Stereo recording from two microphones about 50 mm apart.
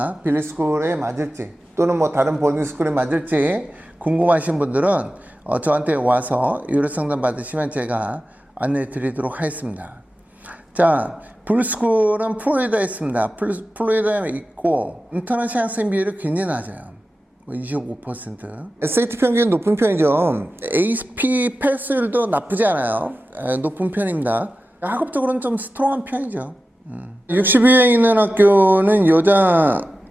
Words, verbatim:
빌리스쿨에 맞을지 또는 뭐 다른 보딩스쿨에 맞을지 궁금하신 분들은 어, 저한테 와서 유료상담 받으시면 제가 안내 드리도록 하겠습니다. 자, 불스쿨은 플로리다에 있습니다. 플로리다에 있고 인터내셔널 학생 비율이 굉장히 낮아요. 이십오 퍼센트. 에스에이티 평균 높은 편이죠. 에이피 패스율도 나쁘지 않아요. 에, 높은 편입니다. 학업적으로는 좀 스트롱한 편이죠. 음. 육십이 회 있는 학교는 여자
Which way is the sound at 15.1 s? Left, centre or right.
Right.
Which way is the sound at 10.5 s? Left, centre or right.
Right.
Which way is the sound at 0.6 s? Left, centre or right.
Right.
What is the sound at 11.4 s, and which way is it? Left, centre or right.
Speech, right.